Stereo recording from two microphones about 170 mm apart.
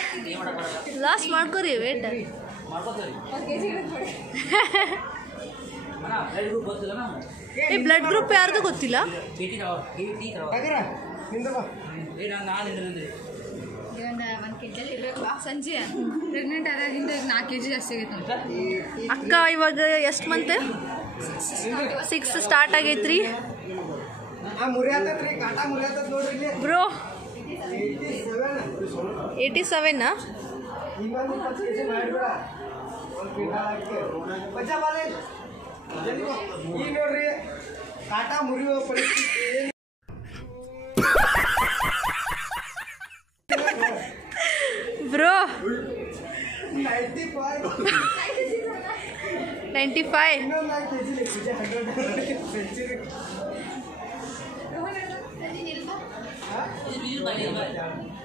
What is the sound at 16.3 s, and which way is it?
A woman's voice, 65° left (ahead or behind).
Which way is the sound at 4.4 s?
5° left (ahead or behind).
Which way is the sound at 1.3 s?
5° right (ahead or behind).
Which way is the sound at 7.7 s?
10° right (ahead or behind).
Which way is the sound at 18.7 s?
10° left (ahead or behind).